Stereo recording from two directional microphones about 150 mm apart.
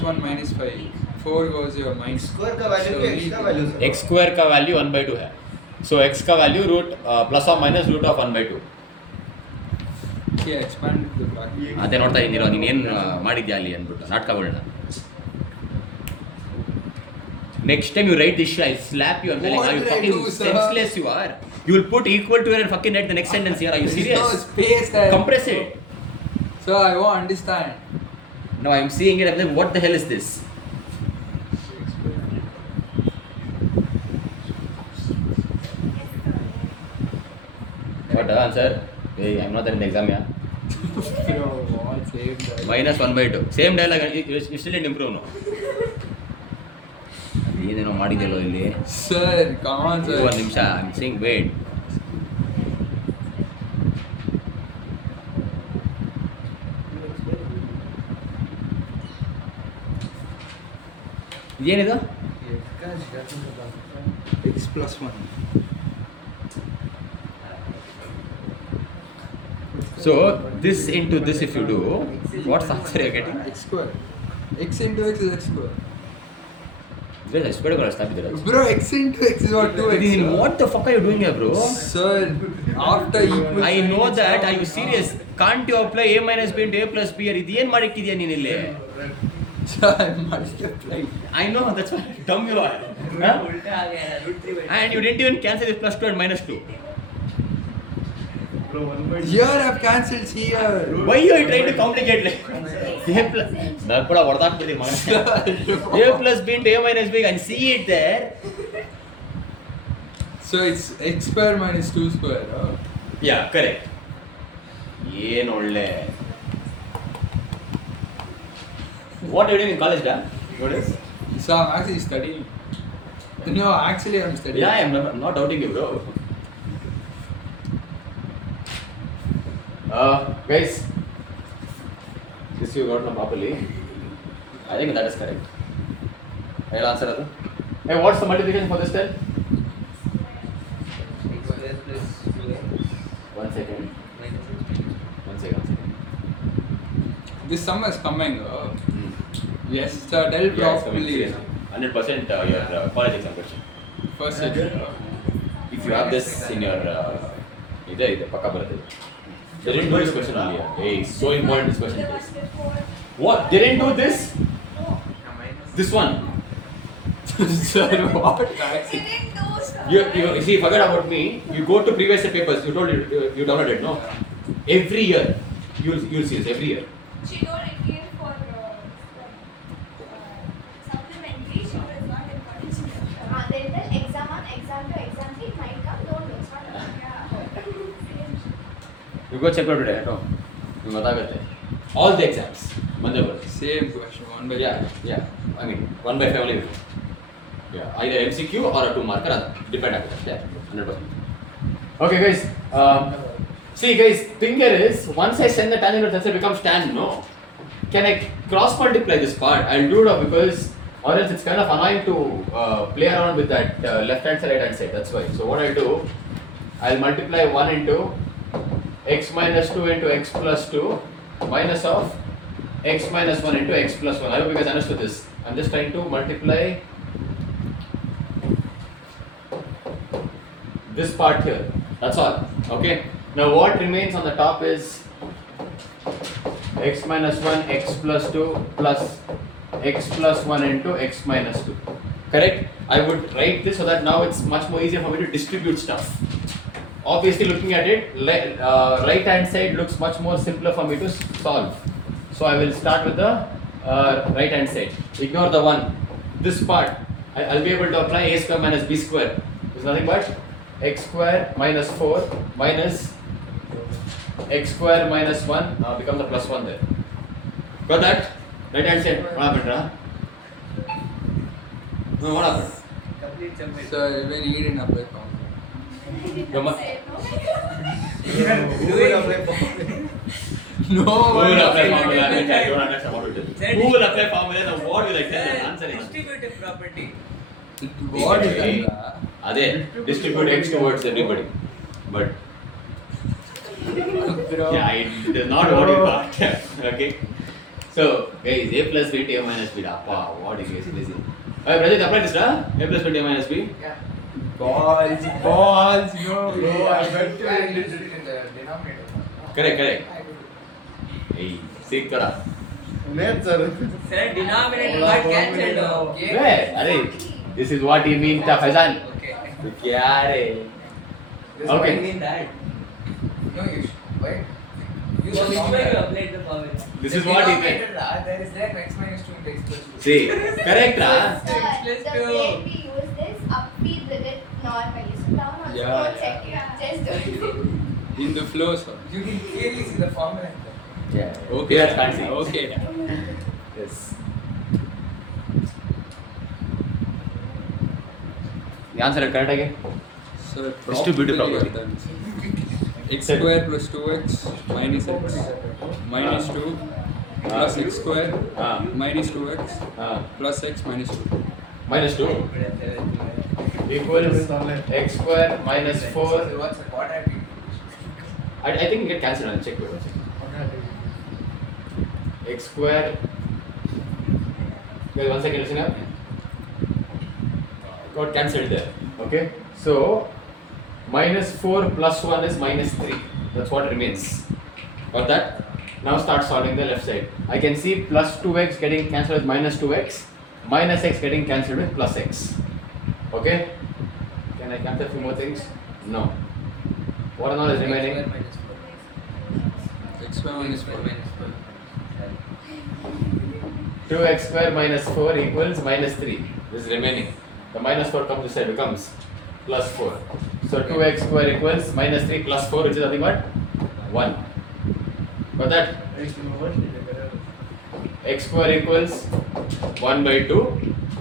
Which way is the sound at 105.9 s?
65° left (ahead or behind).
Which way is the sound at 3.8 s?
55° left (ahead or behind).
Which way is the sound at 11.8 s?
90° left.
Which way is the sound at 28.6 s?
70° left (ahead or behind).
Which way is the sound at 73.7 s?
45° left (ahead or behind).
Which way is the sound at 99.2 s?
45° left (ahead or behind).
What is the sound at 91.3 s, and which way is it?
A man's voice, 85° left.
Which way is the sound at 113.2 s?
60° left (ahead or behind).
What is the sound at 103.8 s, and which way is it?
Speech, 55° left (ahead or behind).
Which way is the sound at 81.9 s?
35° left (ahead or behind).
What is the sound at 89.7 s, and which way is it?
A man's voice, 35° left (ahead or behind).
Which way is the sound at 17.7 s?
75° left (ahead or behind).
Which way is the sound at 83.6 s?
90° left.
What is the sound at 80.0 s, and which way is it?
A man's voice, 90° left.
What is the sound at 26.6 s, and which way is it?
Speech, 40° left (ahead or behind).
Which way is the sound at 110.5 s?
40° left (ahead or behind).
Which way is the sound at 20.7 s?
80° left.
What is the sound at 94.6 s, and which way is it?
A man's voice, 90° left.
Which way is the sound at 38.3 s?
70° left (ahead or behind).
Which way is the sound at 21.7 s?
90° left.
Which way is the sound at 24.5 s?
40° left (ahead or behind).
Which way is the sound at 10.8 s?
45° left (ahead or behind).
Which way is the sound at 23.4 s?
70° left (ahead or behind).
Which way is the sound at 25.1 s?
60° left (ahead or behind).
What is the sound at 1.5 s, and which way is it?
A man's voice, 45° left (ahead or behind).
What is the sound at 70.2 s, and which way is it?
A man's voice, 90° left.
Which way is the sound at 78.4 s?
40° left (ahead or behind).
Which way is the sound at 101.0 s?
70° left (ahead or behind).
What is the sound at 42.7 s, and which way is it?
A man's voice, 90° left.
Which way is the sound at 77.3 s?
80° left.